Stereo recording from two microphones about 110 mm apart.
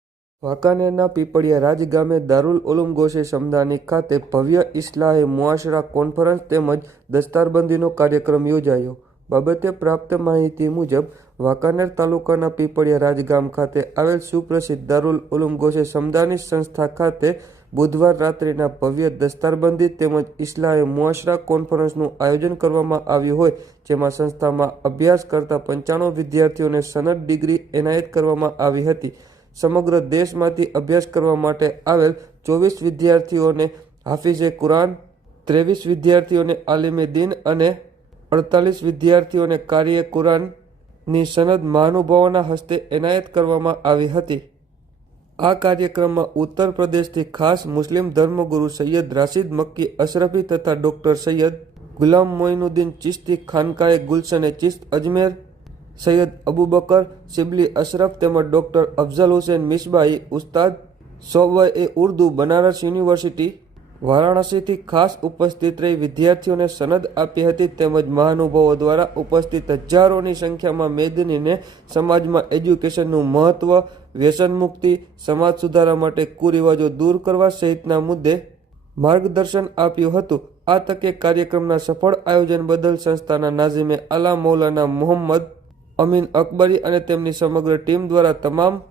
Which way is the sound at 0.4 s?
35° right (ahead or behind).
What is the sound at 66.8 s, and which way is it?
Speech, 40° right (ahead or behind).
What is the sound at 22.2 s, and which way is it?
A man's voice, 30° right (ahead or behind).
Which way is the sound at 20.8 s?
15° right (ahead or behind).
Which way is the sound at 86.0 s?
45° right (ahead or behind).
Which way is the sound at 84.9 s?
25° right (ahead or behind).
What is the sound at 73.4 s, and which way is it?
Speech, 40° right (ahead or behind).